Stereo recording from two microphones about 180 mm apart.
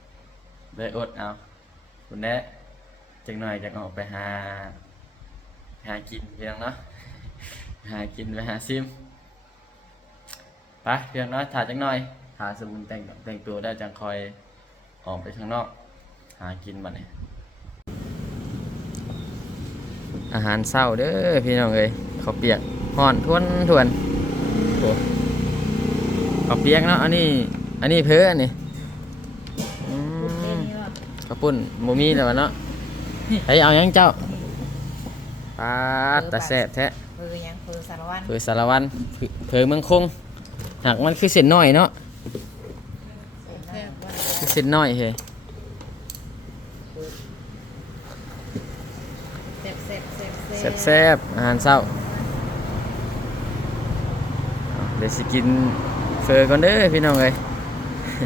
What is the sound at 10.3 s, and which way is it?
Camera, 10° left (ahead or behind).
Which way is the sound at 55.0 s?
15° left (ahead or behind).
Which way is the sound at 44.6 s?
20° left (ahead or behind).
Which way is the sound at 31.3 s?
25° left (ahead or behind).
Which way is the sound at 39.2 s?
30° left (ahead or behind).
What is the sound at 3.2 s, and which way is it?
A man's voice, 10° left (ahead or behind).